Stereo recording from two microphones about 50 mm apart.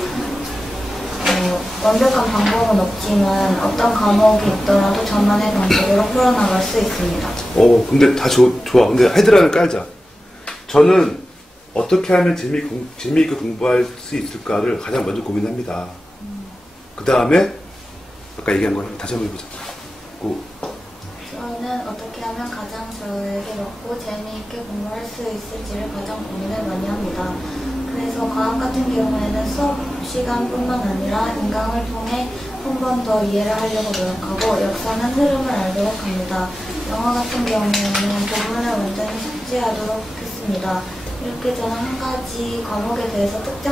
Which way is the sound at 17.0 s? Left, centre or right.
Centre.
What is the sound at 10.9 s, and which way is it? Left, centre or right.
Speech, centre.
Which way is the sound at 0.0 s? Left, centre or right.
Centre.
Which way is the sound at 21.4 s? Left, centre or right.
Centre.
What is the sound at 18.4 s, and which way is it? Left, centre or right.
Speech, centre.